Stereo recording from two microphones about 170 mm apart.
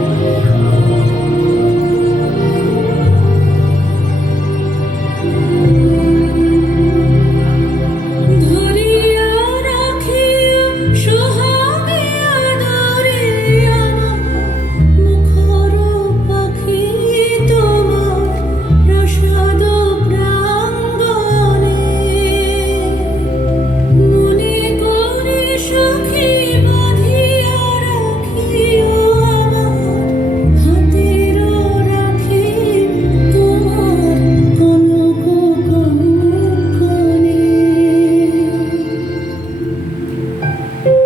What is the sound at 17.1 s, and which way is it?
Music, 50° left (ahead or behind).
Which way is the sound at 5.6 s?
50° left (ahead or behind).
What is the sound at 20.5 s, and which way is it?
Music, 50° left (ahead or behind).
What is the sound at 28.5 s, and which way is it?
Music, 50° left (ahead or behind).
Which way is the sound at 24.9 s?
50° left (ahead or behind).